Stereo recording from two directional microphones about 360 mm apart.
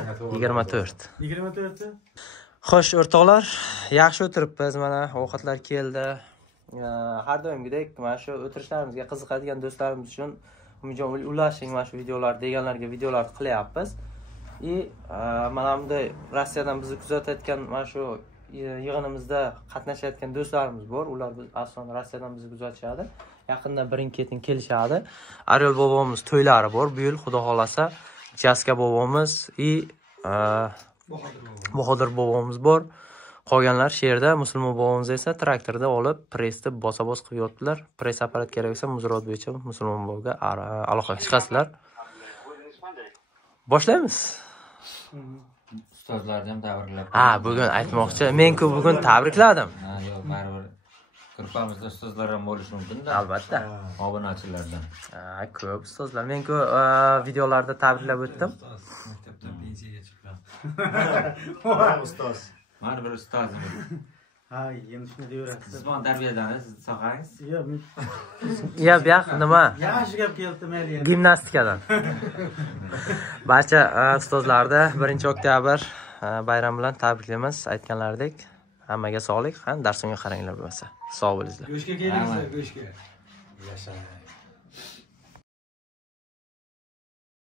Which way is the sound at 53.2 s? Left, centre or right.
Centre.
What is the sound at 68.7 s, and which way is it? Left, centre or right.
Speech, centre.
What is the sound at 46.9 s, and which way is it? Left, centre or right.
Speech, centre.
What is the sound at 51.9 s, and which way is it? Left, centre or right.
Speech, left.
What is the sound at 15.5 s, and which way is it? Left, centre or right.
Speech, centre.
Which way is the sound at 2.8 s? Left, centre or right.
Left.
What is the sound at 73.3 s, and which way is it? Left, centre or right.
Speech, centre.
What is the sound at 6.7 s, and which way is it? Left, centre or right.
Speech, right.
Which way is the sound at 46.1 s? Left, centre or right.
Left.